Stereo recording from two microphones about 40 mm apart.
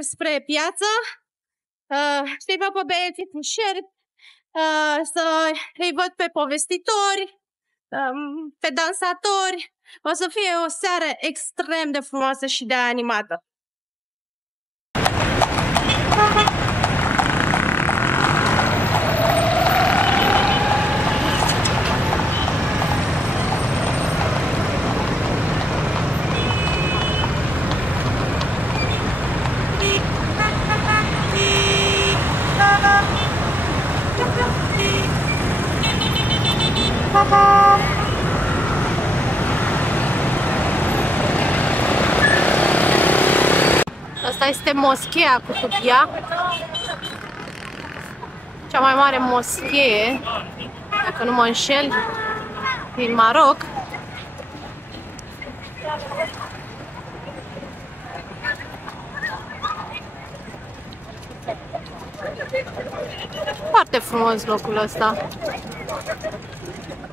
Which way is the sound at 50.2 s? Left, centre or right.
Left.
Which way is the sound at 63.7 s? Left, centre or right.
Centre.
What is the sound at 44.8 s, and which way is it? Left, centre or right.
A woman's voice, centre.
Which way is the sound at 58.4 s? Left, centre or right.
Left.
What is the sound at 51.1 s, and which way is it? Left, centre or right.
A woman's voice, centre.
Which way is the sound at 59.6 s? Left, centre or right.
Left.